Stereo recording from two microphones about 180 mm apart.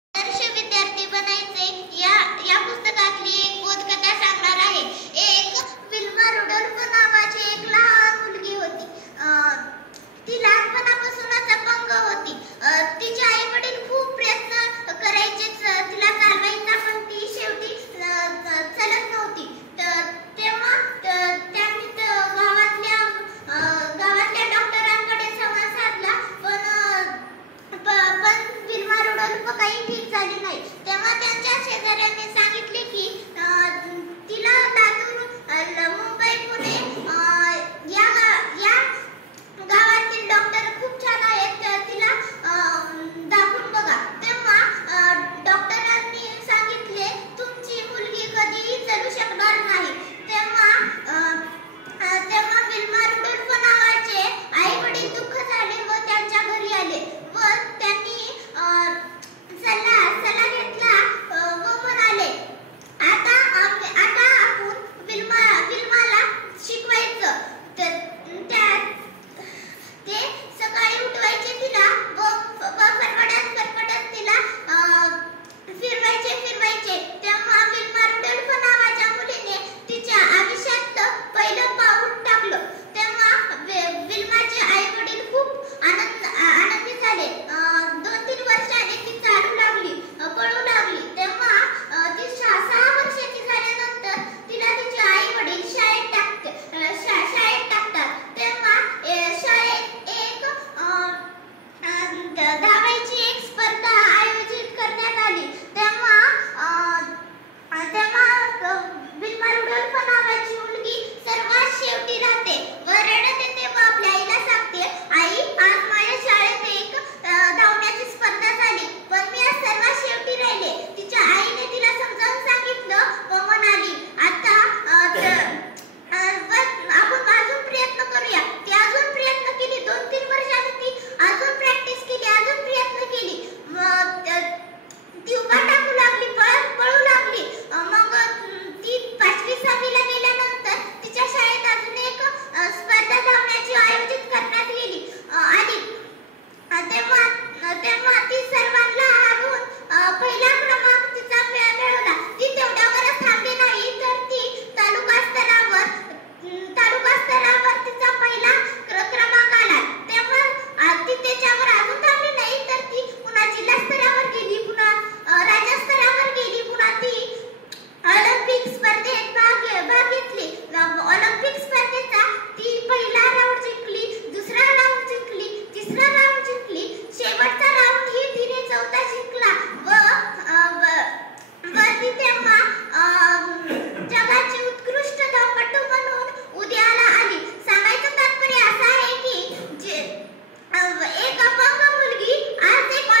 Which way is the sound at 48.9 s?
65° left (ahead or behind).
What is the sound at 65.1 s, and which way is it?
Children playing, 60° left (ahead or behind).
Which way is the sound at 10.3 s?
55° left (ahead or behind).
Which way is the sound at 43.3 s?
60° left (ahead or behind).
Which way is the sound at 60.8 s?
65° left (ahead or behind).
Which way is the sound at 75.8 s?
60° left (ahead or behind).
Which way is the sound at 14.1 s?
60° left (ahead or behind).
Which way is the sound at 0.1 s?
65° left (ahead or behind).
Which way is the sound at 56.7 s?
60° left (ahead or behind).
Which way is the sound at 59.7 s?
60° left (ahead or behind).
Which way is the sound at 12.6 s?
60° left (ahead or behind).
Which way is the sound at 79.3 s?
60° left (ahead or behind).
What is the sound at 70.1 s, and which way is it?
Children playing, 65° left (ahead or behind).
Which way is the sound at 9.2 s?
55° left (ahead or behind).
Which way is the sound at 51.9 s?
60° left (ahead or behind).